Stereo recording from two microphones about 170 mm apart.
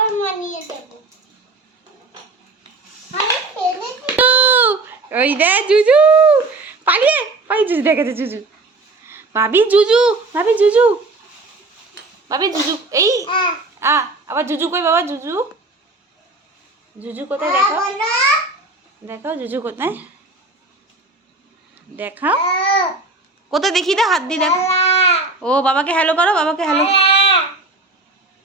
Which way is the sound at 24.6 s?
35° left (ahead or behind).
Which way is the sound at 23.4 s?
Centre (ahead or behind).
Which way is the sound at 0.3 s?
50° left (ahead or behind).